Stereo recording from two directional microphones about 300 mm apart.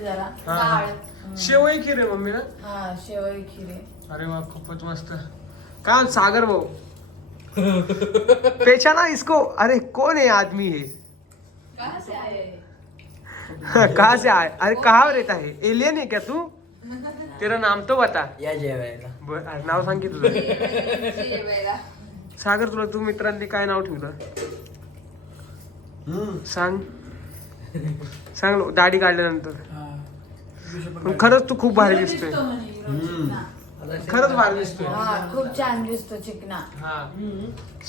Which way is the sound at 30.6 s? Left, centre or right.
Centre.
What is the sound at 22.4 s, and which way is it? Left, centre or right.
Speech, centre.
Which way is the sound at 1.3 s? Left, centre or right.
Centre.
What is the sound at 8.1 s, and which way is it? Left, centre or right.
Speech, left.